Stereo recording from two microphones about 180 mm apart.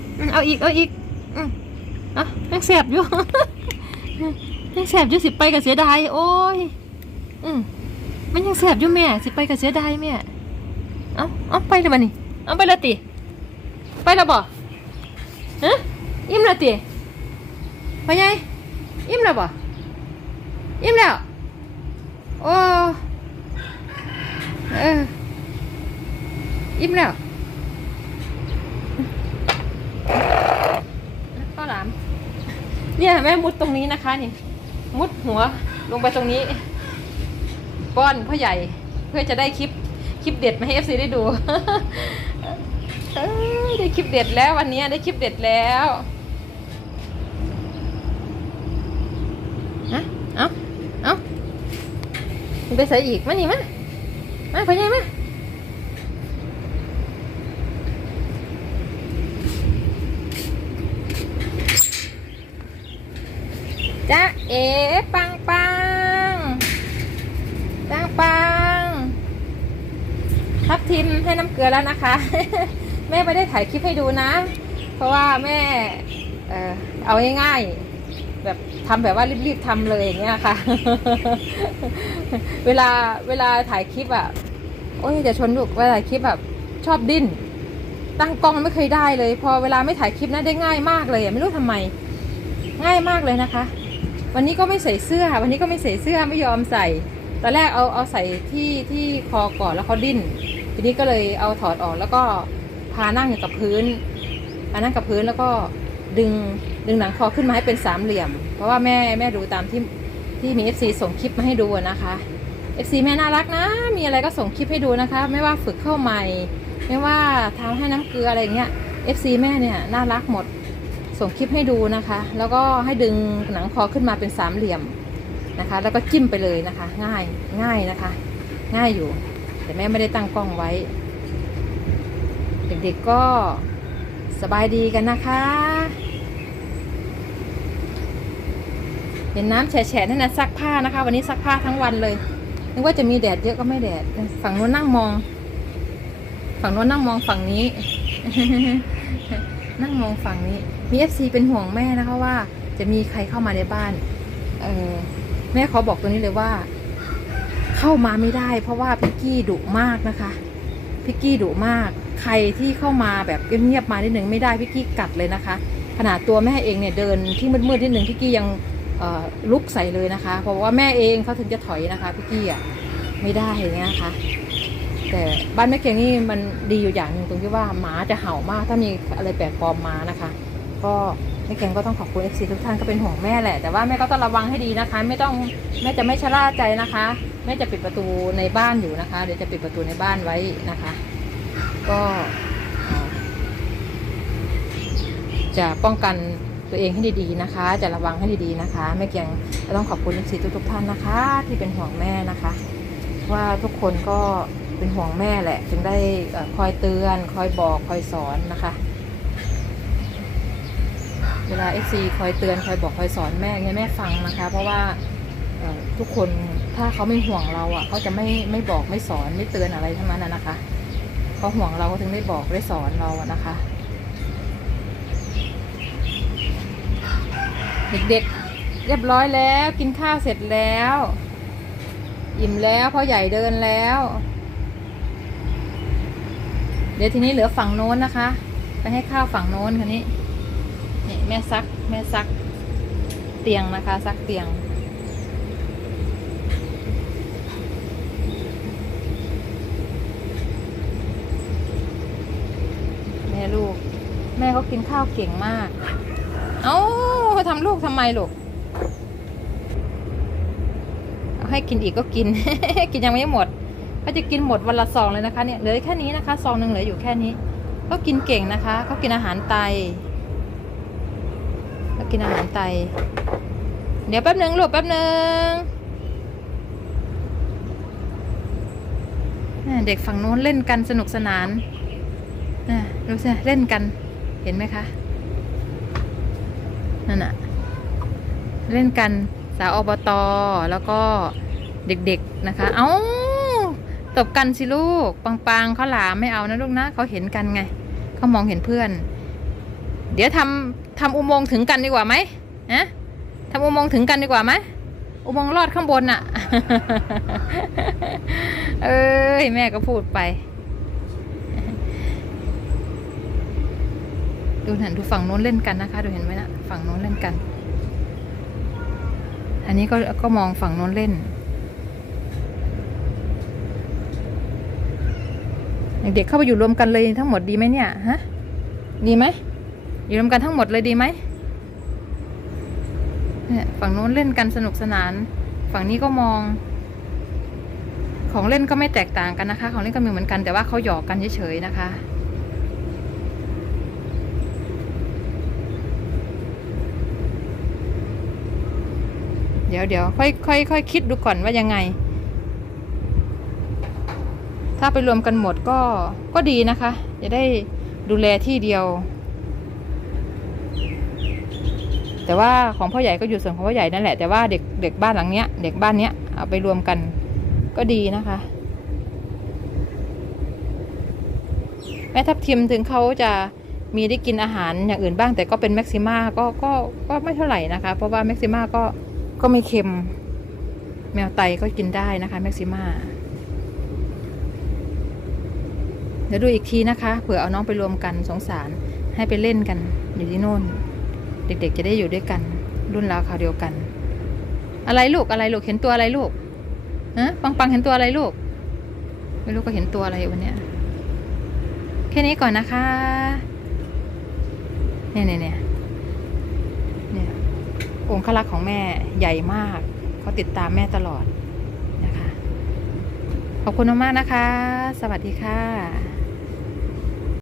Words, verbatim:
เอาอีกเอาอีกอ่ะยังแสบอยู่ยังแสบอยู่สิไปกับเสียดายโอ้ยอืมมันยังแสบอยู่แม่สิไปกับเสียดายแม่เอาเอาไปเลยมันนี่เอาไปละติไปละบ่ฮะอิ่มละติไปไงอิ่มละบ่อิ่มแล้วโอ้เอออิ่มแล้วข้าวหลามเนี่ยแม่มุดตรงนี้นะคะนี่มุดหัวลงไปตรงนี้ป้อนพ่อใหญ่เพื่อจะได้คลิปคลิปเด็ดมาให้ เอฟ ซี ได้ดูเอ้ยได้คลิปเด็ดแล้ววันนี้ได้คลิปเด็ดแล้วฮะเอาเอาไปใส่อีกมานี่มามาพ่อใหญ่มาจ้าเอ๋ปังปังปังปังทับทิมให้น้ำเกลือแล้วนะคะ แม่ไม่ได้ถ่ายคลิปให้ดูนะเพราะว่าแม่ เอ่อ เอาง่ายๆแบบทำแบบว่ารีบๆทำเลยอย่างเงี้ยค่ะ เวลาเวลาถ่ายคลิปอ่ะโอ้ยจะชนลูกเวลาถ่ายคลิปแบบชอบดิ้นตั้งกล้องไม่เคยได้เลยพอเวลาไม่ถ่ายคลิปนะได้ง่ายมากเลยไม่รู้ทำไมง่ายมากเลยนะคะวันนี้ก็ไม่ใส่เสื้อวันนี้ก็ไม่ใส่เสื้อไม่ยอมใส่ตอนแรกเอาเอาใส่ที่ที่คอก่อนแล้วเขาดิ้นทีนี้ก็เลยเอาถอดออกแล้วก็พานั่งอยู่กับพื้นพานั่งกับพื้นแล้วก็ดึงดึงหนังคอขึ้นมาให้เป็นสามเหลี่ยมเพราะว่าแม่แม่ดูตามที่ที่มี เอฟ ซี ส่งคลิปมาให้ดูนะคะ เอฟ ซี แม่น่ารักนะมีอะไรก็ส่งคลิปให้ดูนะคะไม่ว่าฝึกเข้าใหม่ไม่ว่าทำให้น้ำเกลืออะไรเงี้ย เอฟ ซี แม่เนี่ยน่ารักหมดส่งคลิปให้ดูนะคะแล้วก็ให้ดึงหนังคอขึ้นมาเป็นสามเหลี่ยมนะคะแล้วก็จิ้มไปเลยนะคะง่ายง่ายนะคะง่ายอยู่แต่แม่ไม่ได้ตั้งกล้องไว้เด็กๆก็สบายดีกันนะคะเห็นน้ำแฉะๆนั่นนะซักผ้านะคะวันนี้ซักผ้าทั้งวันเลยนึกว่าจะมีแดดเยอะก็ไม่แดดฝั่งโน้นนั่งมองฝั่งโน้นนั่งมองฝั่งนี้ นั่งมองฝั่งนี้มี เอฟ ซี เป็นห่วงแม่นะคะว่าจะมีใครเข้ามาในบ้านเออแม่ขอบอกตัวนี้เลยว่าเข้ามาไม่ได้เพราะว่าพิกกี้ดุมากนะคะพิกกี้ดุมากใครที่เข้ามาแบบเงียบๆมานิดหนึ่งไม่ได้พิกกี้กัดเลยนะคะขนาดตัวแม่เองเนี่ยเดินที่มืดๆนิดหนึ่งพิกกี้ยังลุกใส่เลยนะคะเพราะว่าแม่เองเขาถึงจะถอยนะคะพิกกี้อ่ะไม่ได้อย่างเงี้ยนะคะแต่บ้านแม่เกียงนี่มันดีอยู่อย่างหนึ่งตรงที่ว่าหมาจะเห่ามากถ้ามีอะไรแปลกปลอมมานะคะก็แม่เกียงก็ต้องขอบคุณ เอฟ ซี ทุกท่านก็เป็นห่วงแม่แหละแต่ว่าแม่ก็ต้องระวังให้ดีนะคะไม่ต้องแม่จะไม่ชะล่าใจนะคะแม่จะปิดประตูในบ้านอยู่นะคะเดี๋ยวจะปิดประตูในบ้านไว้นะคะก็จะป้องกันตัวเองให้ดีๆนะคะจะระวังให้ดีๆนะคะแม่เกียงก็ต้องขอบคุณ เอฟ ซี ทุกๆท่านนะคะที่เป็นห่วงแม่นะคะว่าทุกคนก็เป็นห่วงแม่แหละจึงได้คอยเตือนคอยบอกคอยสอนนะคะเวลา เอฟ ซี คอยเตือนคอยบอกคอยสอนแม่ให้แม่ฟังนะคะเพราะว่าทุกคนถ้าเขาไม่ห่วงเราอ่ะเขาจะไม่ไม่บอกไม่สอนไม่เตือนอะไรทั้งนั้นนะคะเขาห่วงเราเขาถึงได้บอกได้สอนเรานะคะ เด็กๆเรียบร้อยแล้วกินข้าวเสร็จแล้วอิ่มแล้วพ่อใหญ่เดินแล้วเดี๋ยวทีนี้เหลือฝั่งโน้นนะคะไปให้ข้าวฝั่งโน้นค่ะนี้นี่แม่ซักแม่ซักเตียงนะคะซักเตียงแม่ลูกแม่เขากินข้าวเก่งมากเอ้าทำลูกทำไมลูกเอาให้กินอีกก็กิน กินยังไม่หมดเขาจะกินหมดวันละซองเลยนะคะเนี่ยเหลือแค่นี้นะคะซองหนึ่งเหลืออยู่แค่นี้เขากินเก่งนะคะเขากินอาหารไตเขากินอาหารไตเดี๋ยวแป๊บนึงลูกแป๊บนึงเด็กฝั่งโน้นเล่นกันสนุกสนานดูสิเล่นกันเห็นไหมคะนั่นน่ะเล่นกันสาวอบต.แล้วก็เด็กๆนะคะเอ้าตบกันสิลูกปังๆเขาหลามไม่เอานะลูกนะเขาเห็นกันไงเขามองเห็นเพื่อนเดี๋ยวทำทำอุโมงค์ถึงกันดีกว่าไหมนะทำอุโมงค์ถึงกันดีกว่าไหมอุโมงค์ลอดข้างบนน่ะ เอ้ยแม่ก็พูดไปดูเห็นดูฝั่งโน้นเล่นกันนะคะดูเห็นไหมนะฝั่งโน้นเล่นกันอันนี้ก็ก็มองฝั่งโน้นเล่นเด็กเข้าไปอยู่รวมกันเลยทั้งหมดดีไหมเนี่ยฮะดีไหมอยู่รวมกันทั้งหมดเลยดีไหมเนี่ยฝั่งโน้นเล่นกันสนุกสนานฝั่งนี้ก็มองของเล่นก็ไม่แตกต่างกันนะคะของเล่นก็มีเหมือนกันแต่ว่าเขาหยอกกันเฉยๆนะคะเดี๋ยวเดี๋ยวค่อยค่อยค่อยคิดดูก่อนว่ายังไงถ้าไปรวมกันหมดก็ก็ดีนะคะจะได้ดูแลที่เดียวแต่ว่าของพ่อใหญ่ก็อยู่ส่วนของพ่อใหญ่นั่นแหละแต่ว่าเด็กเด็กบ้านหลังเนี้ยเด็กบ้านเนี้ยเอาไปรวมกันก็ดีนะคะแม่ทับทิมถึงเขาจะมีได้กินอาหารอย่างอื่นบ้างแต่ก็เป็นแม็กซิม่าก็ก็ก็ไม่เท่าไหร่นะคะเพราะว่าแม็กซิม่าก็ก็ไม่เค็มแมวไตก็กินได้นะคะแม็กซิม่าเดี๋ยวดูอีกทีนะคะเผื่อเอาน้องไปรวมกันสงสารให้ไปเล่นกันอยู่ที่โน่นเด็กๆจะได้อยู่ด้วยกันรุ่นราวคราวเดียวกันอะไรลูกอะไรลูกเห็นตัวอะไรลูกฮะปังปังเห็นตัวอะไรลูกไม่รู้ก็เห็นตัวอะไรวันเนี้ยแค่นี้ก่อนนะคะเนี่ยเนี่ยเนี่ยเนี่ยองครักษ์ของแม่ใหญ่มากเขาติดตามแม่ตลอดนะคะขอบคุณมากๆนะคะสวัสดีค่ะ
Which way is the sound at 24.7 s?
10° right (ahead or behind).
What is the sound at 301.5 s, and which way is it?
Speech, centre (ahead or behind).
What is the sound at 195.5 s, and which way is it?
A woman's voice, 30° right (ahead or behind).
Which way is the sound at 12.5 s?
5° right (ahead or behind).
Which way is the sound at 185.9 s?
10° right (ahead or behind).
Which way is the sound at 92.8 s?
Centre (ahead or behind).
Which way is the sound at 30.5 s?
10° left (ahead or behind).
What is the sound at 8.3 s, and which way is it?
Speech, 25° right (ahead or behind).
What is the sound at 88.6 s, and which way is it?
A woman's voice, 20° right (ahead or behind).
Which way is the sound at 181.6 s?
15° right (ahead or behind).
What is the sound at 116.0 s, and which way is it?
A woman's voice, 15° right (ahead or behind).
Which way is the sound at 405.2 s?
5° right (ahead or behind).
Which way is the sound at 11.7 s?
20° right (ahead or behind).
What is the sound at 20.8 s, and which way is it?
Babbling, centre (ahead or behind).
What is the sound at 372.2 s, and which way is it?
A woman's voice, centre (ahead or behind).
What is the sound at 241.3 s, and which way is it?
A woman's voice, 5° left (ahead or behind).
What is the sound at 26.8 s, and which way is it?
A woman's voice, 5° right (ahead or behind).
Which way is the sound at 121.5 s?
20° right (ahead or behind).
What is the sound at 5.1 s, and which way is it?
Speech, 30° right (ahead or behind).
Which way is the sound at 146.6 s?
10° right (ahead or behind).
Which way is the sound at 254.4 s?
15° left (ahead or behind).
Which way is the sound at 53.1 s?
5° right (ahead or behind).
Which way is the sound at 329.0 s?
30° right (ahead or behind).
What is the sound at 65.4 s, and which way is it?
Child singing, 5° right (ahead or behind).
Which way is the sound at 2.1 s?
20° right (ahead or behind).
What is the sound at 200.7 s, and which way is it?
Speech, 10° right (ahead or behind).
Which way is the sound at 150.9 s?
15° right (ahead or behind).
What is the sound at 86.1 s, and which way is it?
A woman's voice, 25° right (ahead or behind).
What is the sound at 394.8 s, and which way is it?
A woman's voice, centre (ahead or behind).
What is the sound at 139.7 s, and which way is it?
A woman's voice, centre (ahead or behind).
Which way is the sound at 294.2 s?
Centre (ahead or behind).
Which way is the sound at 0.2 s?
20° right (ahead or behind).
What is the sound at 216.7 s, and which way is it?
Speech, 20° right (ahead or behind).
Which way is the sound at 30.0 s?
20° left (ahead or behind).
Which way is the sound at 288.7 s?
5° right (ahead or behind).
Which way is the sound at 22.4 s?
Centre (ahead or behind).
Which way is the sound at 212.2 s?
20° right (ahead or behind).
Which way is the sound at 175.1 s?
15° right (ahead or behind).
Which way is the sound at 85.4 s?
5° right (ahead or behind).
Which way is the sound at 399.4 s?
Centre (ahead or behind).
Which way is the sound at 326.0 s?
20° right (ahead or behind).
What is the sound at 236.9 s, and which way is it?
A woman's voice, 15° right (ahead or behind).